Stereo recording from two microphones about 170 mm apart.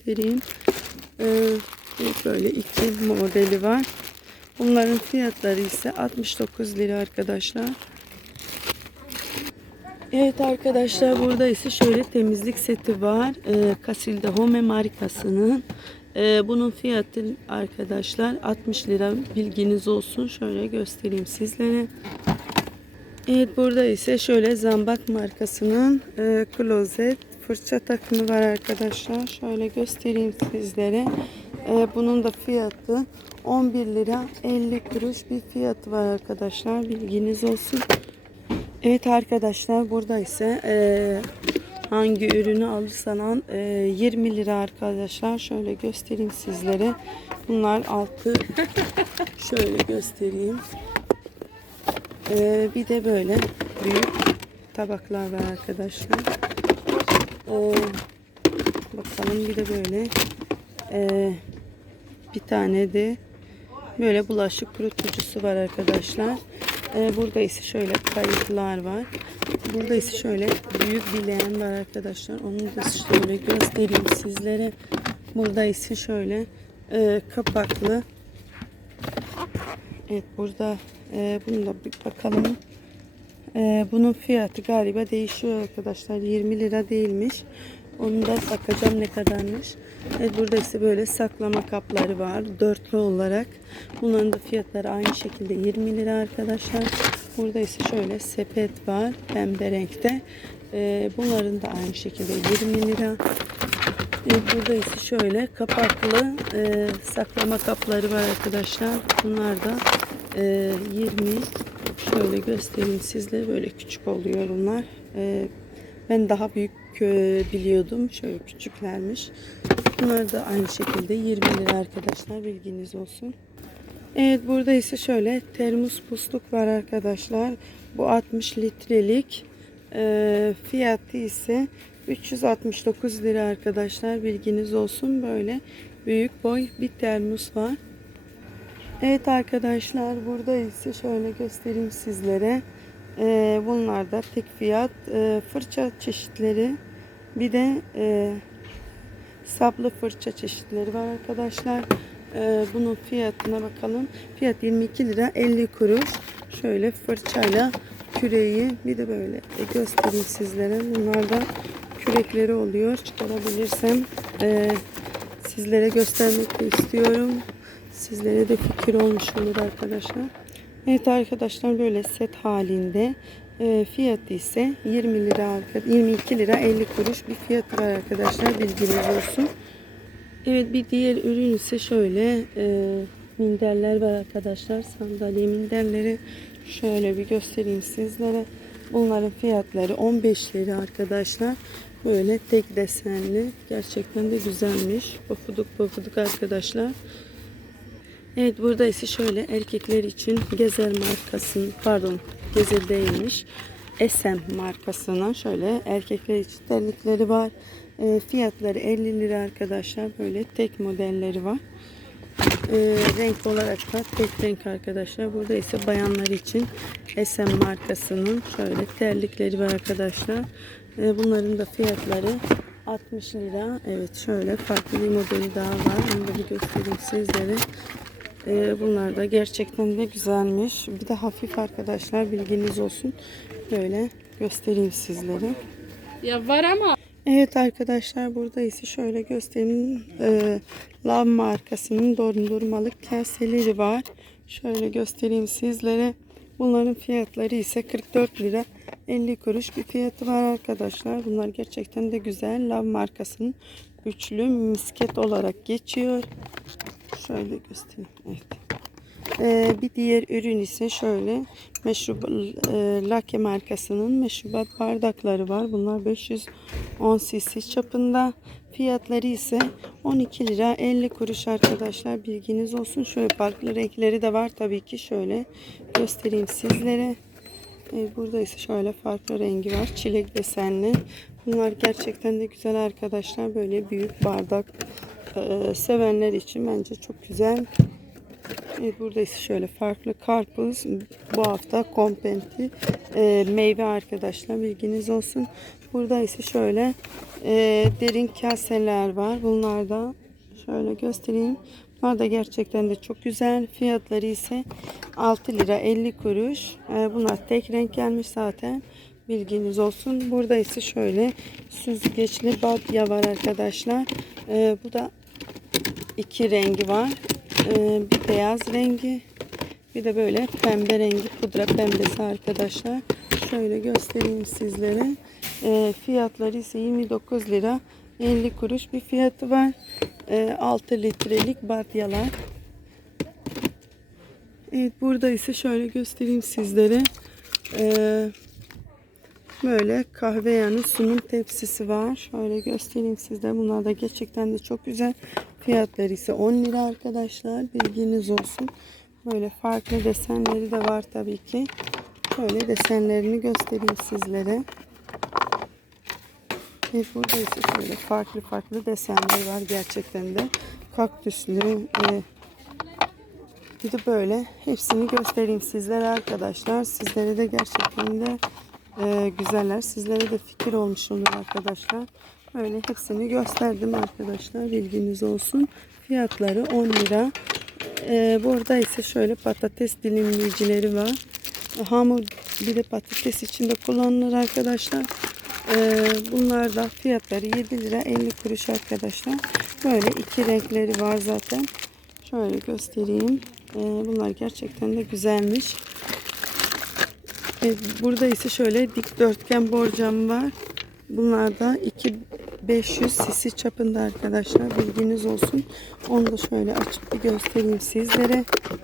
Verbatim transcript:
vereyim. Ee, böyle iki modeli var. Bunların fiyatları ise altmış dokuz lira arkadaşlar. Evet arkadaşlar, burada ise şöyle temizlik seti var. Ee, Casilda Home markasının. Ee, bunun fiyatı arkadaşlar altmış lira, bilginiz olsun. Şöyle göstereyim sizlere. Evet, burada ise şöyle Zambak markasının e, klozet fırça takımı var arkadaşlar. Şöyle göstereyim sizlere. E, bunun da fiyatı on bir lira elli kuruş bir fiyatı var arkadaşlar. Bilginiz olsun. Evet arkadaşlar, burada ise e, hangi ürünü alırsan al e, yirmi lira arkadaşlar. Şöyle göstereyim sizlere. Bunlar altı. Şöyle göstereyim. E, bir de böyle büyük tabaklar var arkadaşlar. E, bakalım, bir de böyle e, bir tane de böyle bulaşık kurutucusu var arkadaşlar. Ee, burada ise şöyle kayıklar var. Burada ise şöyle büyük bir leğen var arkadaşlar. Onu da şöyle göstereyim sizlere. Burada ise şöyle e, kapaklı. Evet, burada e, bunu da bir bakalım. E, bunun fiyatı galiba değişiyor arkadaşlar. yirmi lira değilmiş. Onu da bakacağım ne kadarmış. Evet, burada ise böyle saklama kapları var. Dörtlü olarak. Bunların da fiyatları aynı şekilde yirmi lira arkadaşlar. Burada ise şöyle sepet var. Pembe renkte. Ee, bunların da aynı şekilde yirmi lira. Evet, burada ise şöyle kapaklı e, saklama kapları var arkadaşlar. Bunlar da e, yirmi. Şöyle göstereyim sizlere. Böyle küçük oluyor bunlar. E, ben daha büyük biliyordum. Şöyle küçüklermiş. Bunlar da aynı şekilde yirmi lira arkadaşlar. Bilginiz olsun. Evet, burada ise şöyle termos musluk var arkadaşlar. Bu altmış litrelik. E, fiyatı ise üç yüz altmış dokuz lira arkadaşlar. Bilginiz olsun. Böyle büyük boy bir termos var. Evet arkadaşlar, burada ise şöyle göstereyim sizlere. E, bunlar da tek fiyat e, fırça çeşitleri. Bir de e, saplı fırça çeşitleri var arkadaşlar. E, bunun fiyatına bakalım. Fiyat yirmi iki lira elli kuruş. Şöyle fırçayla küreği, bir de böyle e, göstereyim sizlere. Bunlar da kürekleri oluyor. Çıkarabilirsem e, sizlere göstermek de istiyorum. Sizlere de fikir olmuş olur arkadaşlar. Evet arkadaşlar, böyle set halinde. E, fiyatı ise yirmi lira, yirmi iki lira elli kuruş bir fiyatı var arkadaşlar. Bilginiz olsun. Evet, bir diğer ürün ise şöyle e, minderler var arkadaşlar. Sandalye minderleri. Şöyle bir göstereyim sizlere. Bunların fiyatları on beş lira arkadaşlar. Böyle tek desenli. Gerçekten de güzelmiş. Pofuduk pofuduk arkadaşlar. Evet, burada ise şöyle erkekler için Gezer markasının, pardon Gezer değilmiş, Esem markasının şöyle erkekler için terlikleri var. E, fiyatları elli lira arkadaşlar. Böyle tek modelleri var. E, renk olarak da tek renk arkadaşlar. Burada ise bayanlar için Esem markasının şöyle terlikleri var arkadaşlar. Bunların da fiyatları altmış lira. Evet, şöyle farklı bir modeli daha var. Onu da bir göstereyim sizlere. Bunlar da gerçekten de güzelmiş. Bir de hafif arkadaşlar, bilginiz olsun. Böyle göstereyim sizlere. Ya var ama. Evet arkadaşlar, burada ise şöyle göstereyim. Ee, Lav markasının dondurmalık kaseleri var. Şöyle göstereyim sizlere. Bunların fiyatları ise kırk dört lira elli kuruş bir fiyatı var arkadaşlar. Bunlar gerçekten de güzel. Lav markasının üçlü misket olarak geçiyor. Şöyle göstereyim. Evet. Ee, bir diğer ürün ise şöyle meşrubat e, Lake markasının meşrubat bardakları var. Bunlar beş yüz on cc çapında. Fiyatları ise on iki lira elli kuruş arkadaşlar. Bilginiz olsun. Şöyle farklı renkleri de var tabii ki. Şöyle göstereyim sizlere. Ee, burada ise şöyle farklı rengi var. Çilek desenli. Bunlar gerçekten de güzel arkadaşlar. Böyle büyük bardak e, sevenler için bence çok güzel. Evet, burada ise şöyle farklı karpuz, bu hafta kompenti e, meyve arkadaşlar, bilginiz olsun. Burada ise şöyle e, derin kaseler var. Bunlar da şöyle göstereyim. Bunlar da gerçekten de çok güzel. Fiyatları ise altı lira elli kuruş. E, bunlar tek renk gelmiş zaten. Bilginiz olsun. Burada ise şöyle süzgeçli badya var arkadaşlar. E, bu da iki rengi var. Bir beyaz rengi, bir de böyle pembe rengi, pudra pembesi arkadaşlar. Şöyle göstereyim sizlere. E, fiyatları ise yirmi dokuz lira elli kuruş bir fiyatı var. E, altı litrelik badyalar. Evet, burada ise şöyle göstereyim sizlere. E, böyle kahve yanı sunum tepsisi var. Şöyle göstereyim sizlere. Bunlar da gerçekten de çok güzel. Fiyatları ise on lira arkadaşlar. Bilginiz olsun. Böyle farklı desenleri de var tabii ki. Şöyle desenlerini göstereyim sizlere. Evet, burada ise şöyle farklı farklı desenler var gerçekten de. Kaktüslü. E, bir de böyle hepsini göstereyim sizlere arkadaşlar. Sizlere de gerçekten de e, güzeller. Sizlere de fikir olmuş olur arkadaşlar. Böyle hepsini gösterdim arkadaşlar. Bilginiz olsun. Fiyatları on lira. Ee, burada ise şöyle patates dilimleyicileri var. Hamur, bir de patates içinde kullanılır arkadaşlar. Ee, bunlar da fiyatları yedi lira elli kuruş arkadaşlar. Böyle iki renkleri var zaten. Şöyle göstereyim. Ee, bunlar gerçekten de güzelmiş. Evet, burada ise şöyle dikdörtgen borcam var. Bunlar da iki bin beş yüz cc çapında arkadaşlar. Bilginiz olsun. Onu da şöyle açıp bir göstereyim sizlere.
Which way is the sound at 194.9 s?
10° left (ahead or behind).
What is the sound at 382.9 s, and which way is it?
Speech, centre (ahead or behind).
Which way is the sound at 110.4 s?
5° right (ahead or behind).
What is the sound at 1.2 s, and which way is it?
Speech, 20° right (ahead or behind).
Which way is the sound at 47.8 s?
15° right (ahead or behind).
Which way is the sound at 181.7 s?
5° right (ahead or behind).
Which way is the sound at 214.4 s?
5° left (ahead or behind).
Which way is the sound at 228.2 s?
15° left (ahead or behind).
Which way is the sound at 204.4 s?
10° left (ahead or behind).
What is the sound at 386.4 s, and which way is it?
Speech, centre (ahead or behind).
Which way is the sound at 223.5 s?
25° left (ahead or behind).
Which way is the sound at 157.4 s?
20° right (ahead or behind).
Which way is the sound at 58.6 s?
15° right (ahead or behind).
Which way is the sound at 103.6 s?
20° right (ahead or behind).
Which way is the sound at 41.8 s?
5° right (ahead or behind).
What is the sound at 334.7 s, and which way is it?
Speech, 15° right (ahead or behind).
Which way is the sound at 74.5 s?
30° right (ahead or behind).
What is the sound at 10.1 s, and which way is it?
Speech, 5° left (ahead or behind).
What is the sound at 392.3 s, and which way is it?
Speech, centre (ahead or behind).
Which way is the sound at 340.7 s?
10° right (ahead or behind).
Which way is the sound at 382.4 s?
15° right (ahead or behind).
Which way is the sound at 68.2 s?
15° right (ahead or behind).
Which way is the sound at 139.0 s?
15° right (ahead or behind).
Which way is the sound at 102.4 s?
10° right (ahead or behind).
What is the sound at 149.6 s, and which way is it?
Speech, 10° right (ahead or behind).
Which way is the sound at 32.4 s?
20° left (ahead or behind).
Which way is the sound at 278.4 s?
Centre (ahead or behind).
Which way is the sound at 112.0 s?
15° right (ahead or behind).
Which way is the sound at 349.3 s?
10° right (ahead or behind).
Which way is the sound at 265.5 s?
15° left (ahead or behind).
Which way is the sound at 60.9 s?
15° right (ahead or behind).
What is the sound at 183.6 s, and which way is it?
A woman's voice, 30° right (ahead or behind).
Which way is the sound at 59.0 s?
5° right (ahead or behind).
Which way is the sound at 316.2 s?
Centre (ahead or behind).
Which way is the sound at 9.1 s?
65° right (ahead or behind).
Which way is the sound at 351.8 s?
45° right (ahead or behind).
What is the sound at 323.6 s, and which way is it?
Speech, 15° right (ahead or behind).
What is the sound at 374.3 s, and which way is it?
Speech, 40° right (ahead or behind).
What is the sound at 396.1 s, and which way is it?
Crumpling, 25° right (ahead or behind).